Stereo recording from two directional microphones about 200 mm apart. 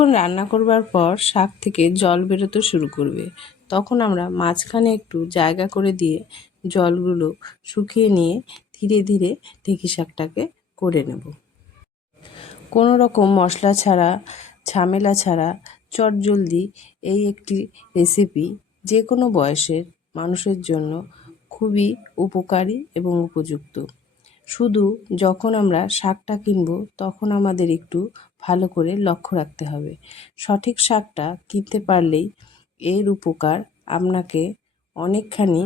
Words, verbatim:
রান্না করবার পর শাক থেকে জল বেরোতে শুরু করবে, তখন আমরা মাঝখানে একটু জায়গা করে দিয়ে জলগুলো শুকিয়ে নিয়ে ধীরে ধীরে ঢেঁকি শাকটাকে করে নেব। কোনো রকম মশলা ছাড়া, ঝামেলা ছাড়া চটজলদি এই একটি রেসিপি যে কোনো বয়সের মানুষের জন্য খুবই উপকারী এবং উপযুক্ত। শুধু যখন আমরা শাকটা কিনব তখন আমাদের একটু ভালো করে লক্ষ্য রাখতে হবে। সঠিক শাকটা কিনতে পারলেই এর উপকার আপনাকে অনেকখানি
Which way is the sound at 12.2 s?
30° left (ahead or behind).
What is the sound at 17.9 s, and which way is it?
Speech, 30° left (ahead or behind).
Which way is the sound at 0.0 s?
30° left (ahead or behind).